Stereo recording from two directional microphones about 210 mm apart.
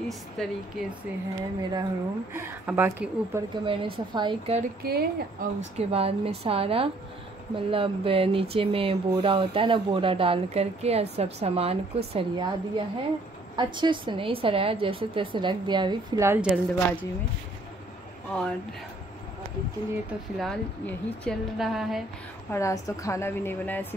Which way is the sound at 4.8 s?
45° right (ahead or behind).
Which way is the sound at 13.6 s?
20° right (ahead or behind).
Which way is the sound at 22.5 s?
15° left (ahead or behind).